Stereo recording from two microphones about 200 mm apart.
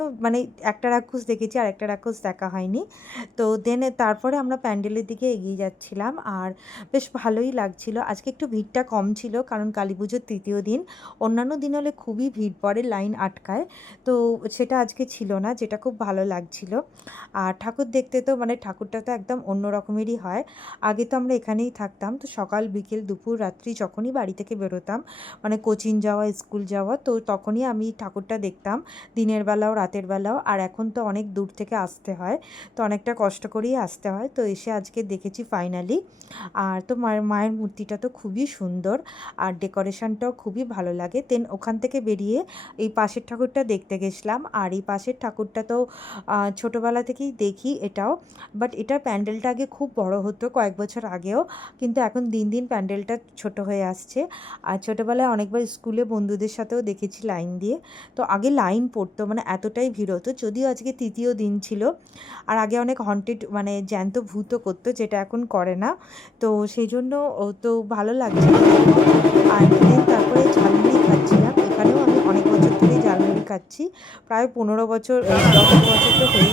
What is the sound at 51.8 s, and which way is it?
A woman's voice, 5° right (ahead or behind).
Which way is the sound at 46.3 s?
5° right (ahead or behind).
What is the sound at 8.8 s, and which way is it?
Speech, 10° right (ahead or behind).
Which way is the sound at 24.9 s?
15° right (ahead or behind).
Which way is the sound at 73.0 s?
Centre (ahead or behind).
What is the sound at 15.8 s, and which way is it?
Speech, 15° right (ahead or behind).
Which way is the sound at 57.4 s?
Centre (ahead or behind).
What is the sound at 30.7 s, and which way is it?
A woman's voice, 20° right (ahead or behind).